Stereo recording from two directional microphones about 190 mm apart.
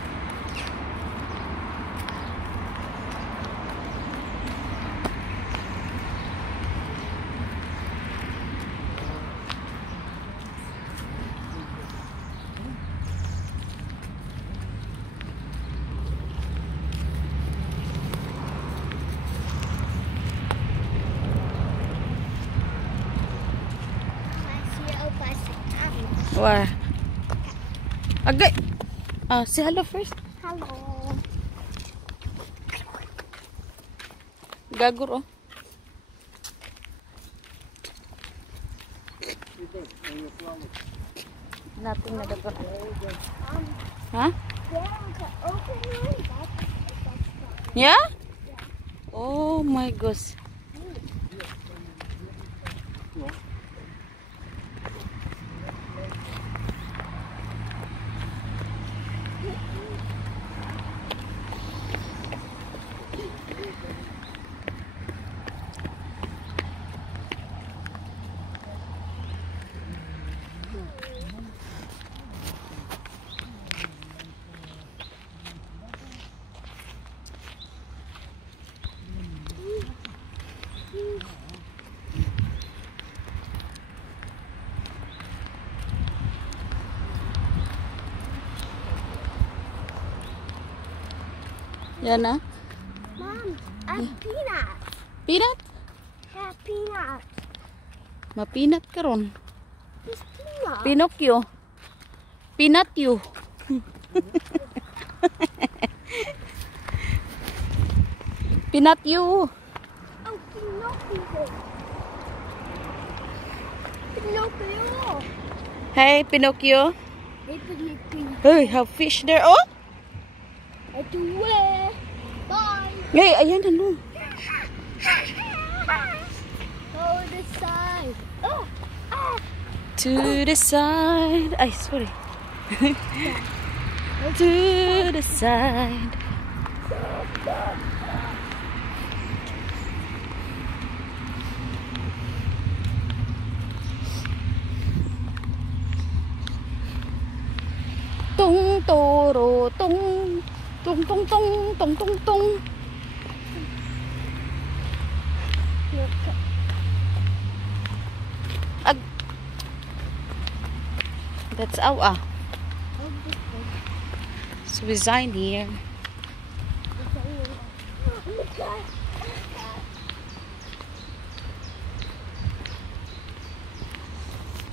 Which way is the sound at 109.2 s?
15° right (ahead or behind).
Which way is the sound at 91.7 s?
20° left (ahead or behind).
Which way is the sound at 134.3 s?
Centre (ahead or behind).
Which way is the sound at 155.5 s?
10° right (ahead or behind).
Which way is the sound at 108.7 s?
5° right (ahead or behind).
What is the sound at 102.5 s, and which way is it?
Speech, 5° left (ahead or behind).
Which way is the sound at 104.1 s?
5° left (ahead or behind).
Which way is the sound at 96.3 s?
5° left (ahead or behind).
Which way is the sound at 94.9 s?
30° left (ahead or behind).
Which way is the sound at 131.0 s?
10° left (ahead or behind).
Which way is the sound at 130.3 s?
Centre (ahead or behind).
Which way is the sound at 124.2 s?
45° left (ahead or behind).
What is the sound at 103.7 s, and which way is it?
Speech, 5° right (ahead or behind).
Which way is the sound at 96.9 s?
10° left (ahead or behind).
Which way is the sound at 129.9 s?
Centre (ahead or behind).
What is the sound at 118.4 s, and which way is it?
Speech, 5° left (ahead or behind).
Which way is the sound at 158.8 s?
Centre (ahead or behind).